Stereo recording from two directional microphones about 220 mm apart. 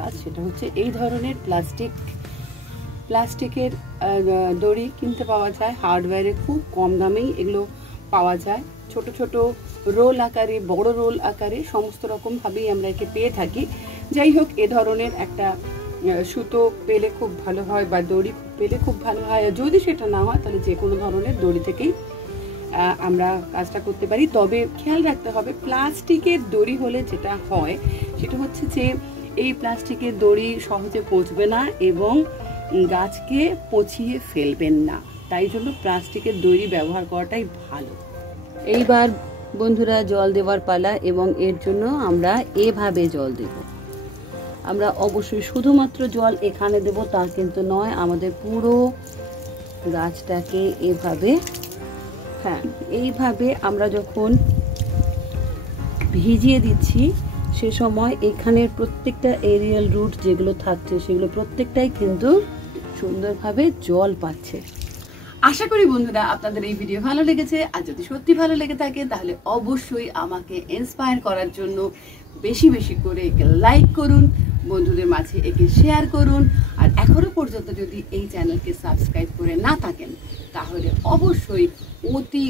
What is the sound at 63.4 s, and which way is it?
Speech, 20° right (ahead or behind).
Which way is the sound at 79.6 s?
5° left (ahead or behind).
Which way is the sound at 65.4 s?
5° left (ahead or behind).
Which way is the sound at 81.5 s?
Centre (ahead or behind).